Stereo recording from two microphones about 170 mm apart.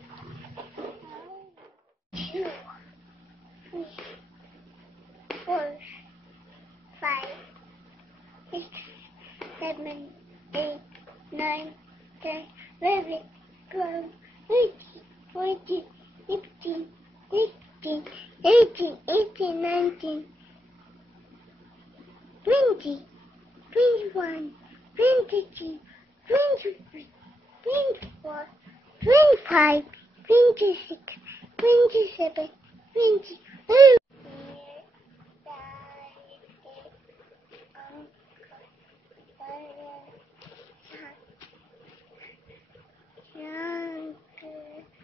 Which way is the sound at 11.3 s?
10° right (ahead or behind).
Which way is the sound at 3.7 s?
Centre (ahead or behind).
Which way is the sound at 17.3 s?
15° right (ahead or behind).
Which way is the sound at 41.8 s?
10° left (ahead or behind).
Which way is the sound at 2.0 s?
Centre (ahead or behind).